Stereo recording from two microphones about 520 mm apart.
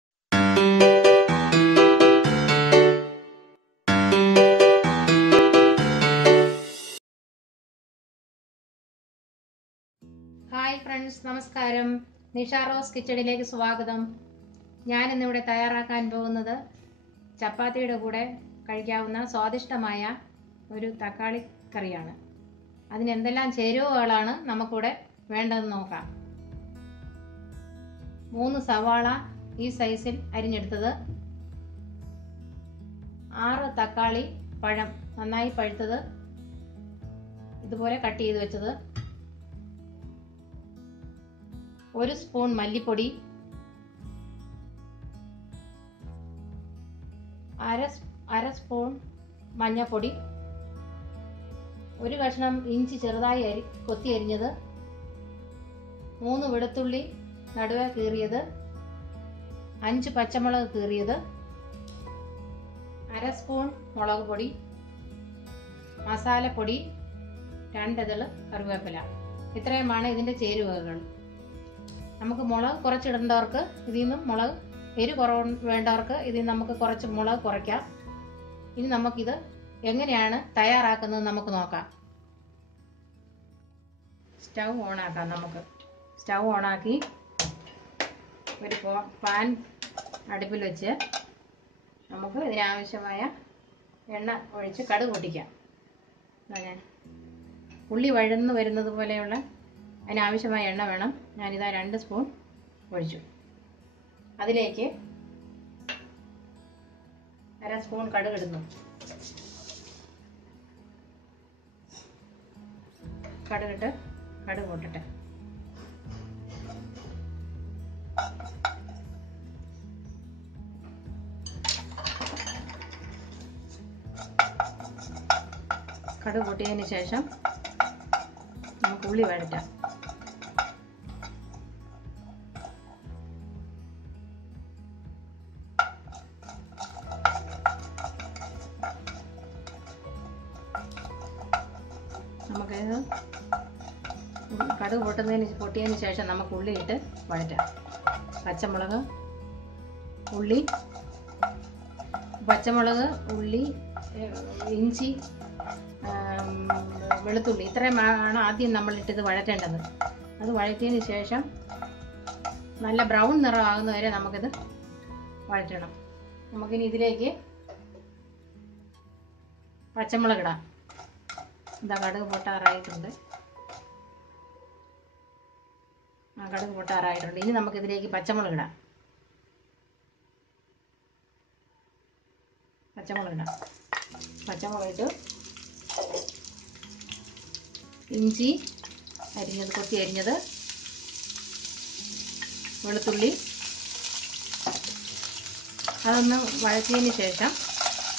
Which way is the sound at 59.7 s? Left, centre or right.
Centre.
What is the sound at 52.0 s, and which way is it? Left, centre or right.
A woman's voice, centre.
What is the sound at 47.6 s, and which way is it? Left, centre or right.
A woman's voice, centre.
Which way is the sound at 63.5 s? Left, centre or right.
Centre.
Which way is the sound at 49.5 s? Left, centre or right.
Centre.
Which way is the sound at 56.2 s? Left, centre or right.
Centre.